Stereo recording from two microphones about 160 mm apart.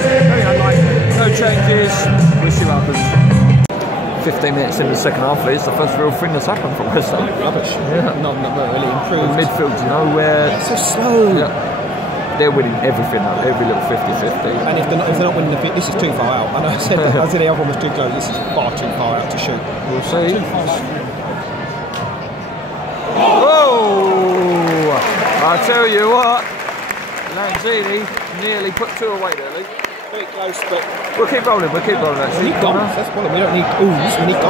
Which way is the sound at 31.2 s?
15° left (ahead or behind).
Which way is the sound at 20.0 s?
25° left (ahead or behind).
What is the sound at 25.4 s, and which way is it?
Speech, 20° left (ahead or behind).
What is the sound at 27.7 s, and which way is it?
Speech, 25° left (ahead or behind).